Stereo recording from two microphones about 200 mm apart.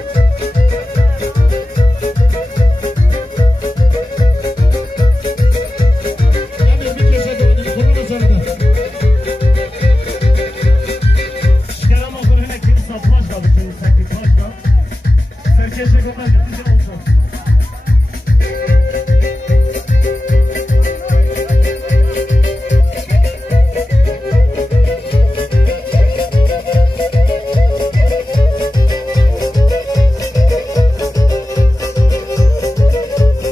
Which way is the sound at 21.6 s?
65° left (ahead or behind).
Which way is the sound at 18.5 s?
45° left (ahead or behind).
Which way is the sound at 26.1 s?
25° left (ahead or behind).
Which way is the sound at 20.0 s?
40° left (ahead or behind).